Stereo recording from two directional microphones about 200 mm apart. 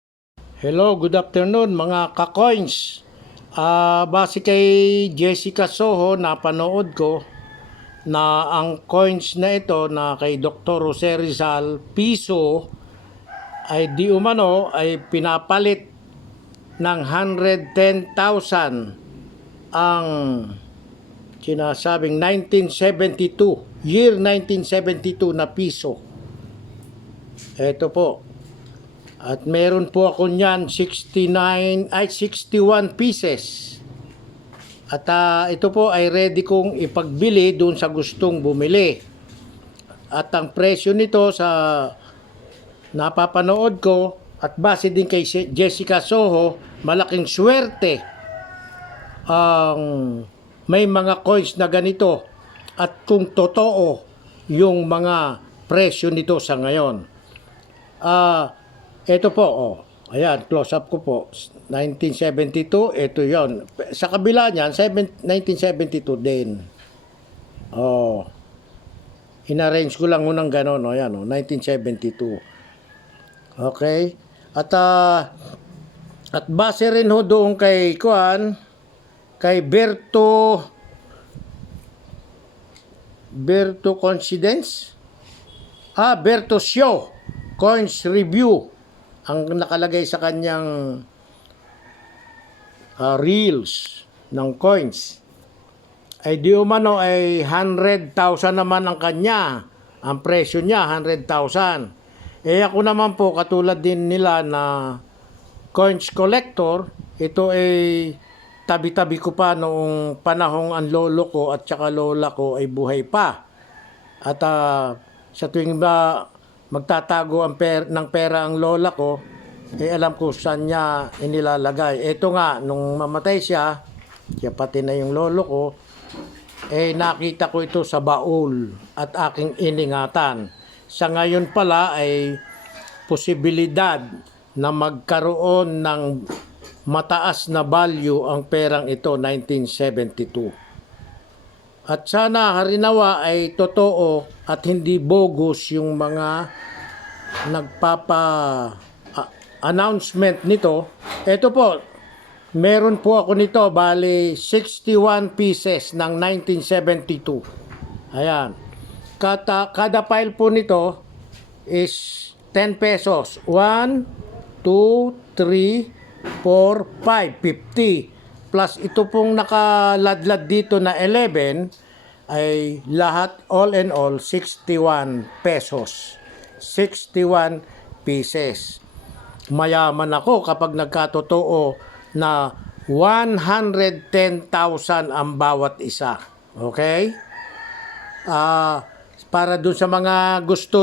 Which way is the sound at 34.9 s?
20° left (ahead or behind).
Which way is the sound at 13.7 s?
25° left (ahead or behind).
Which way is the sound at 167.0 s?
15° left (ahead or behind).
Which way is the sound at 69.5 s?
20° left (ahead or behind).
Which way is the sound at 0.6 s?
25° left (ahead or behind).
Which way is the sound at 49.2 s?
25° left (ahead or behind).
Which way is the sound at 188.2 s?
15° left (ahead or behind).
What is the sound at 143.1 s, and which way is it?
Speech, 20° left (ahead or behind).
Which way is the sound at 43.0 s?
25° left (ahead or behind).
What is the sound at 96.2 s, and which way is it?
Speech, 15° left (ahead or behind).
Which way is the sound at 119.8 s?
20° left (ahead or behind).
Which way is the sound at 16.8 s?
25° left (ahead or behind).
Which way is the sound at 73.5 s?
20° left (ahead or behind).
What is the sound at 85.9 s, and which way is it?
Speech, 15° left (ahead or behind).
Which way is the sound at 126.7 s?
15° left (ahead or behind).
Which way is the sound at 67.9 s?
35° left (ahead or behind).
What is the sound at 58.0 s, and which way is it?
Speech, 25° left (ahead or behind).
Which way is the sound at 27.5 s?
25° left (ahead or behind).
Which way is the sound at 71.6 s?
20° left (ahead or behind).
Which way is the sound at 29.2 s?
25° left (ahead or behind).